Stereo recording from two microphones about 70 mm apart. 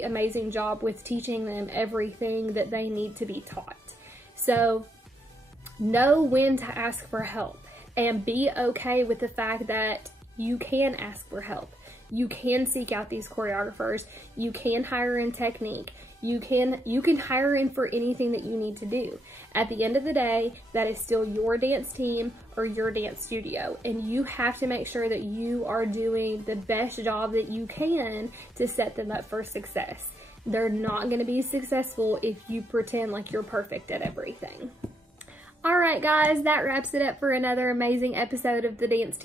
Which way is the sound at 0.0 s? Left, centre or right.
Right.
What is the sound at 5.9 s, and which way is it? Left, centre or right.
A woman's voice, right.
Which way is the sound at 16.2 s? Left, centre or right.
Right.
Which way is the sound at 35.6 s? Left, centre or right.
Right.